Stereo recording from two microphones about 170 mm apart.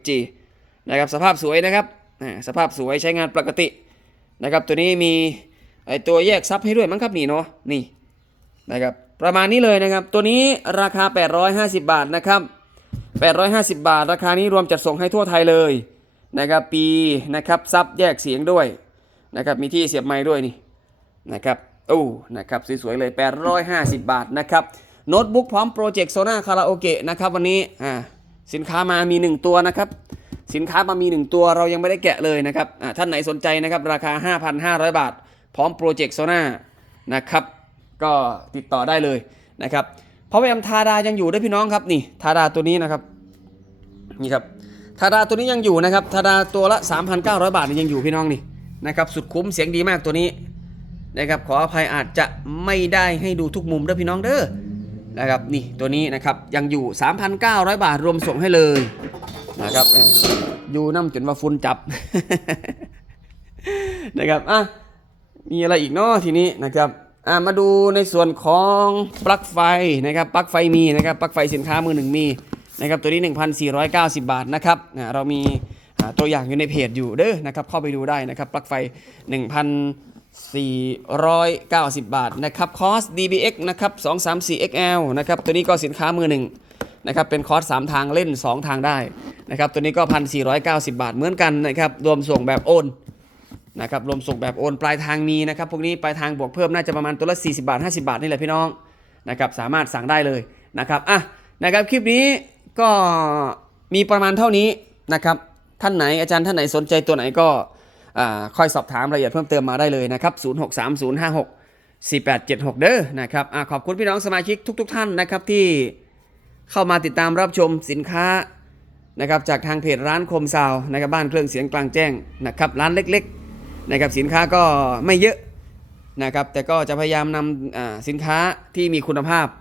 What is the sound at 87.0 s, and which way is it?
A man's voice, centre (ahead or behind).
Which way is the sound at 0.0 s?
5° right (ahead or behind).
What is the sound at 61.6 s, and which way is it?
A man's voice, 5° right (ahead or behind).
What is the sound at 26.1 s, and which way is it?
A man's voice, 5° left (ahead or behind).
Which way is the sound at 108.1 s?
Centre (ahead or behind).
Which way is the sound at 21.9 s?
10° right (ahead or behind).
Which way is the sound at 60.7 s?
25° right (ahead or behind).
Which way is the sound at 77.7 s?
10° left (ahead or behind).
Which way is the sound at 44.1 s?
Centre (ahead or behind).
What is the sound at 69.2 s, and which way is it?
Speech, 5° left (ahead or behind).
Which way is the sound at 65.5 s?
10° right (ahead or behind).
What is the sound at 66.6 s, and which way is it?
Speech, 15° right (ahead or behind).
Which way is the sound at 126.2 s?
Centre (ahead or behind).